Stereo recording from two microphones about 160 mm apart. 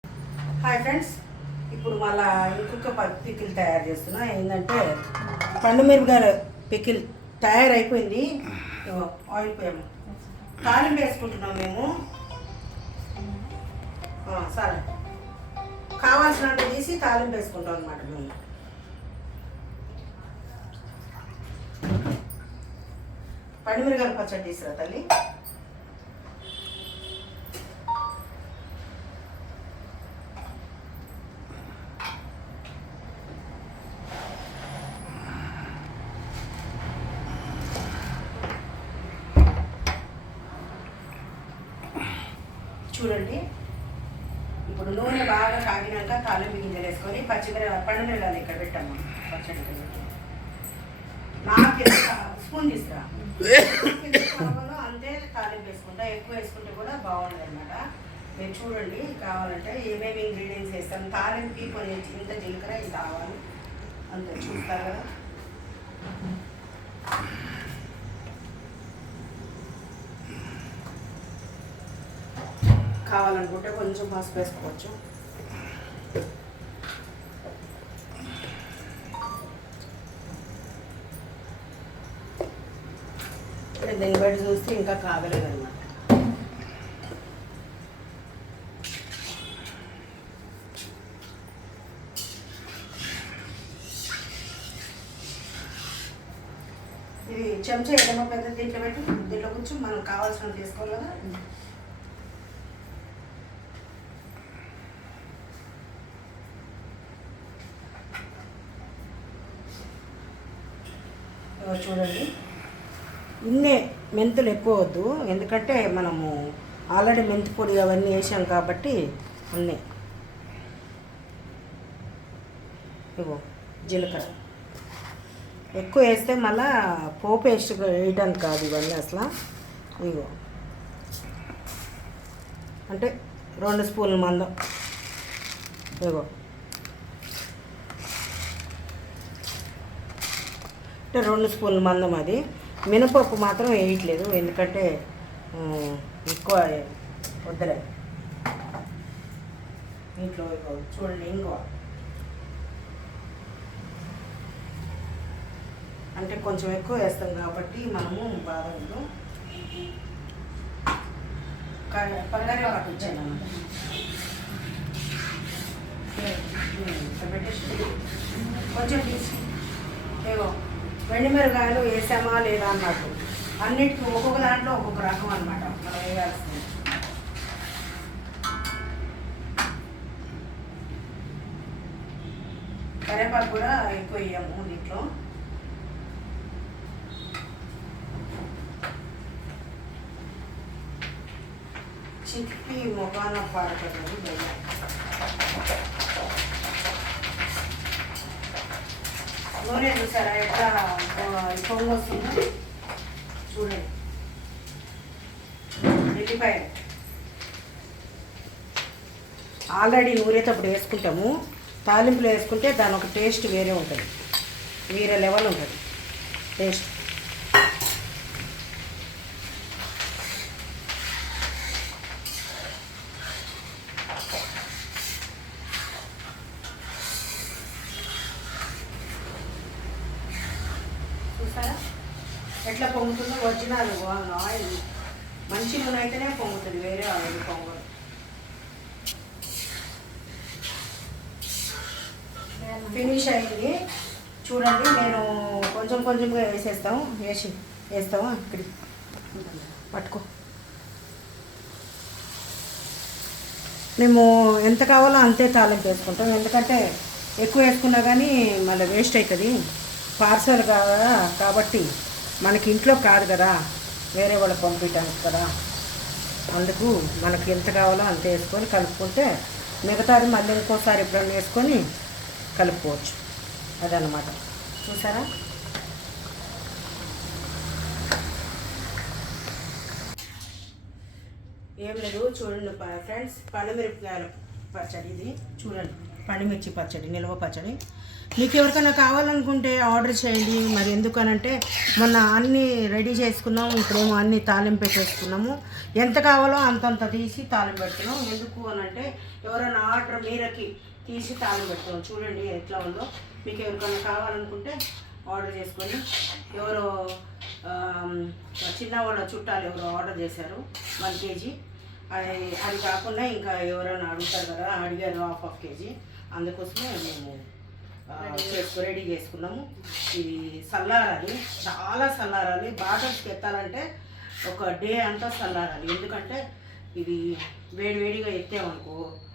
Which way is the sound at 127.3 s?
10° right (ahead or behind).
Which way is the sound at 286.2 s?
45° right (ahead or behind).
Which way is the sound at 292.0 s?
25° right (ahead or behind).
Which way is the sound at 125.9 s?
Centre (ahead or behind).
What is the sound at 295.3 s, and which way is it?
A woman's voice, 20° right (ahead or behind).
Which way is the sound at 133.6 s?
5° left (ahead or behind).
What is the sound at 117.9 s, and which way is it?
A woman's voice, 25° left (ahead or behind).